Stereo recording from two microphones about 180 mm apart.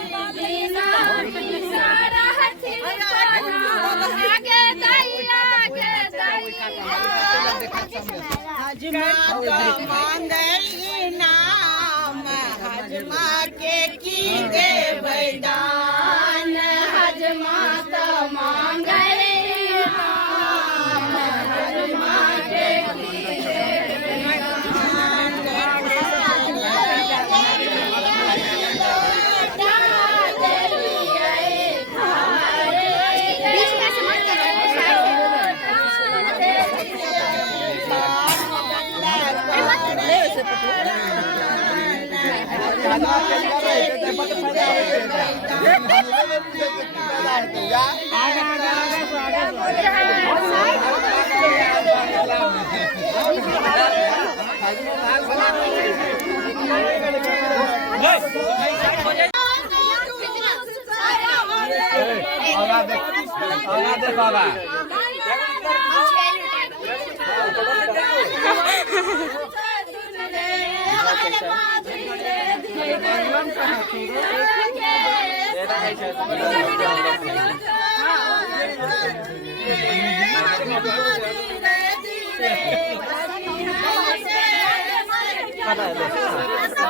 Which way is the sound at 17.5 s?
50° right (ahead or behind).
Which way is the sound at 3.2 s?
55° right (ahead or behind).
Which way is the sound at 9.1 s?
30° right (ahead or behind).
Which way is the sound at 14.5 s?
35° right (ahead or behind).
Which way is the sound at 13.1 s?
25° right (ahead or behind).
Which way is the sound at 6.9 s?
10° left (ahead or behind).